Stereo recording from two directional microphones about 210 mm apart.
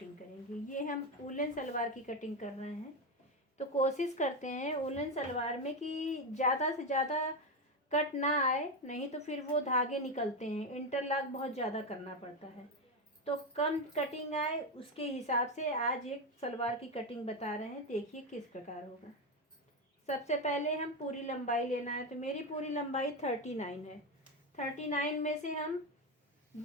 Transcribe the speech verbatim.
Cutting करेंगे। ये हम वूलन सलवार की कटिंग कर रहे हैं, तो कोशिश करते हैं वूलन सलवार में कि ज़्यादा से ज़्यादा कट ना आए, नहीं तो फिर वो धागे निकलते हैं, इंटरलॉक बहुत ज़्यादा करना पड़ता है। तो कम कटिंग आए उसके हिसाब से आज एक सलवार की कटिंग बता रहे हैं, देखिए किस प्रकार होगा। सबसे पहले हम पूरी लंबाई लेना है, तो मेरी पूरी लंबाई थर्टी नाइन है। थर्टी नाइन में से हम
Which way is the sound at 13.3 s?
30° left (ahead or behind).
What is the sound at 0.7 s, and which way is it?
Speech, 40° left (ahead or behind).